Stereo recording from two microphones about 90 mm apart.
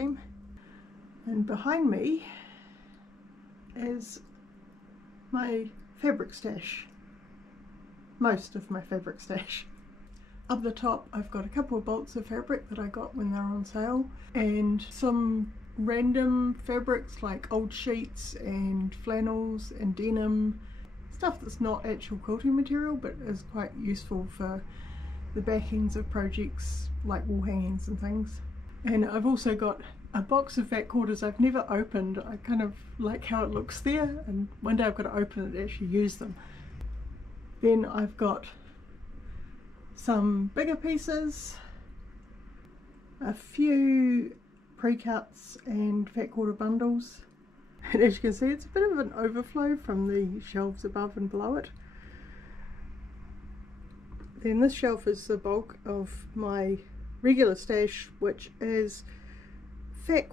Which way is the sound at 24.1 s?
60° right (ahead or behind).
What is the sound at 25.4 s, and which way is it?
Speech, 35° right (ahead or behind).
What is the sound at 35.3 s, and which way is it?
Speech, 25° right (ahead or behind).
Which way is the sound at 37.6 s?
30° right (ahead or behind).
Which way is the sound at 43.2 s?
35° right (ahead or behind).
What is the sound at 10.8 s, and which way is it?
Speech, 30° right (ahead or behind).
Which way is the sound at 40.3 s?
30° right (ahead or behind).